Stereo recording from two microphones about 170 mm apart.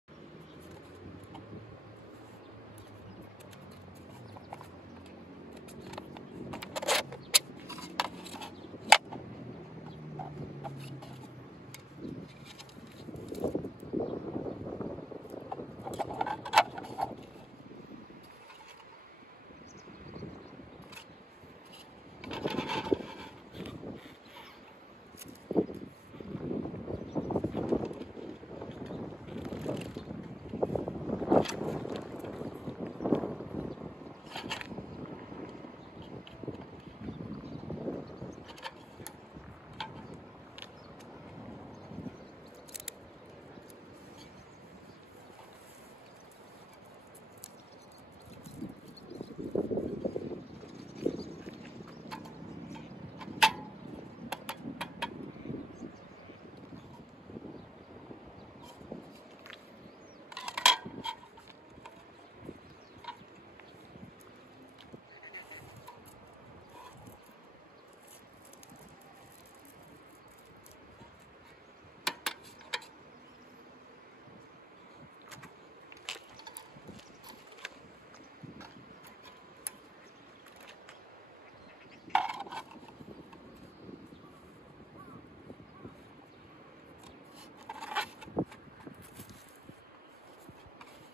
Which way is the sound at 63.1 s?
5° right (ahead or behind).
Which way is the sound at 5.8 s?
Centre (ahead or behind).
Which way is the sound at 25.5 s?
Centre (ahead or behind).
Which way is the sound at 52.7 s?
Centre (ahead or behind).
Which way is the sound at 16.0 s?
Centre (ahead or behind).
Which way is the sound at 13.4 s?
30° left (ahead or behind).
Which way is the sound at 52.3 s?
20° left (ahead or behind).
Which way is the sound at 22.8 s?
5° right (ahead or behind).